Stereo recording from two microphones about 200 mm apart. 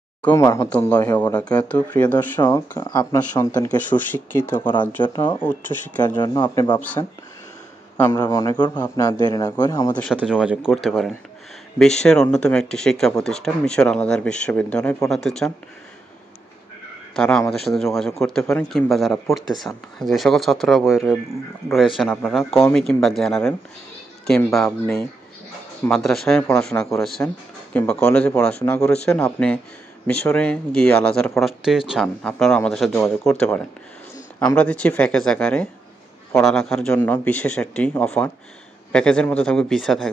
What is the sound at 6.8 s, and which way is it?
A man's voice, 10° left (ahead or behind).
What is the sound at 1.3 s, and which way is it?
Speech, 5° left (ahead or behind).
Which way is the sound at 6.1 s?
20° left (ahead or behind).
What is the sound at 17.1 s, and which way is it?
Speech, 5° left (ahead or behind).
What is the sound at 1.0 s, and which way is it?
Speech, 15° left (ahead or behind).